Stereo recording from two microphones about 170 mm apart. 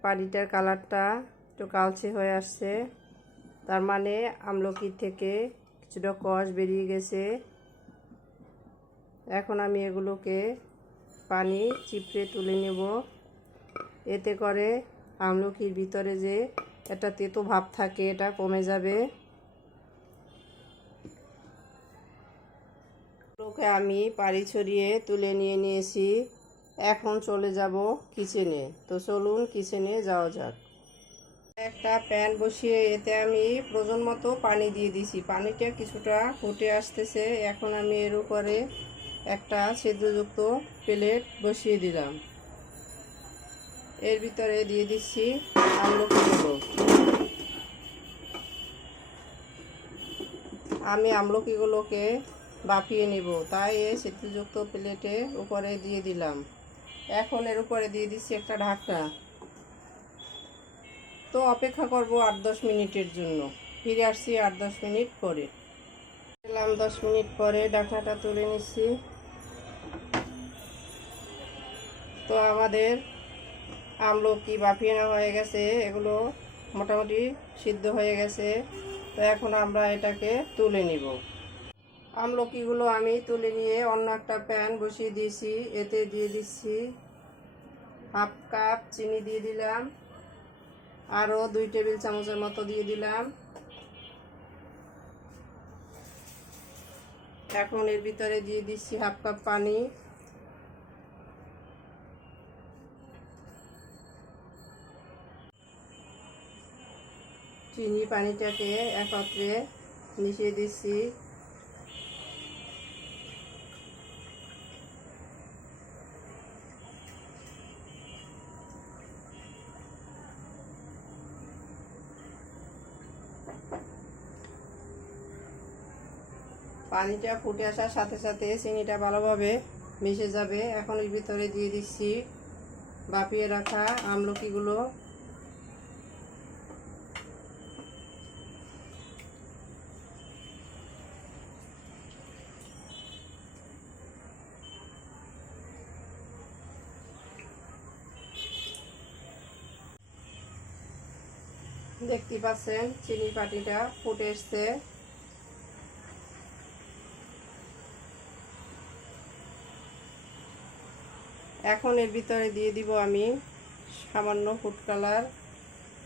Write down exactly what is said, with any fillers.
পানিটার কালারটা একটু কালচে হয়ে আসছে, তার মানে আমলকি থেকে কিছুটা কষ বেরিয়ে গেছে। এখন আমি এগুলোকে পানি চিপড়ে তুলে নেব। এতে করে আমলকির ভিতরে যে একটা তেতো ভাব থাকে এটা কমে যাবে। এগুলোকে আমি পানি ছড়িয়ে তুলে নিয়ে নিয়েছি। এখন চলে যাব কিচেনে। তো চলুন কিচেনে যাওয়া যাক। একটা প্যান বসিয়ে এতে আমি প্রয়োজন মতো পানি দিয়ে দিছি। পানিটা কিছুটা ফুটে আসতেছে। এখন আমি এর উপরে একটা ছিদ্রযুক্ত প্লেট বসিয়ে দিলাম। এর ভিতরে দিয়ে দিচ্ছি আমলকিগুলো। আমি আমলকিগুলোকে বাপিয়ে নিব, তাই এই ছিদ্রযুক্ত প্লেটে উপরে দিয়ে দিলাম। এখন এর উপরে দিয়ে দিচ্ছি একটা ঢাকনা। তো অপেক্ষা করব আট দশ মিনিটের জন্য। ফিরে আসছি আট দশ মিনিট পরে। এলাম দশ মিনিট পরে, ঢাকনাটা তুলে নিচ্ছি। তো আমাদের আমলকি বাপিয়ে নেওয়া হয়ে গেছে, এগুলো মোটামুটি সিদ্ধ হয়ে গেছে। তো এখন আমরা এটাকে তুলে নিব। আমলকিগুলো আমি তুলে নিয়ে অন্য একটা প্যান বসিয়ে দিয়েছি। এতে দিয়ে দিচ্ছি হাফ কাপ চিনি দিয়ে দিলাম, আরও দুই টেবিল চামচের মতো দিয়ে দিলাম। এখন এর ভিতরে দিয়ে দিচ্ছি হাফ কাপ পানি। চিনি পানিটাকে একত্রে মিশিয়ে দিচ্ছি। পানিটা ফুটে আসার সাথে সাথে চিনিটা ভালোভাবে মিশে যাবে। এখন এর ভিতরে দিয়ে দিচ্ছি বাপিয়ে রাখা আমলকিগুলো। দেখতে পাচ্ছেন চিনি পানিটা ফুটে এসছে। এখন এর ভিতরে দিয়ে দিব আমি সামান্য ফুড কালার।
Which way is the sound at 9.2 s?
15° left (ahead or behind).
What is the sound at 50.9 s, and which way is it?
Speech, 25° left (ahead or behind).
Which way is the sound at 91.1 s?
25° left (ahead or behind).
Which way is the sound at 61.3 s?
30° left (ahead or behind).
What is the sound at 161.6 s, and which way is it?
A woman's voice, 40° left (ahead or behind).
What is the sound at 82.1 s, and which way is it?
A woman's voice, 25° left (ahead or behind).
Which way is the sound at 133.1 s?
30° left (ahead or behind).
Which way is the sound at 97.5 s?
50° left (ahead or behind).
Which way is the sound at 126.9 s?
30° left (ahead or behind).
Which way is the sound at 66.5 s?
30° left (ahead or behind).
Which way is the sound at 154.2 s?
25° left (ahead or behind).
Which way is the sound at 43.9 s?
40° left (ahead or behind).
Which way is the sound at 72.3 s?
35° left (ahead or behind).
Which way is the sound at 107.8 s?
20° left (ahead or behind).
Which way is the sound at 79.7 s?
30° left (ahead or behind).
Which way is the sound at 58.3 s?
35° left (ahead or behind).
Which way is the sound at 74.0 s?
35° left (ahead or behind).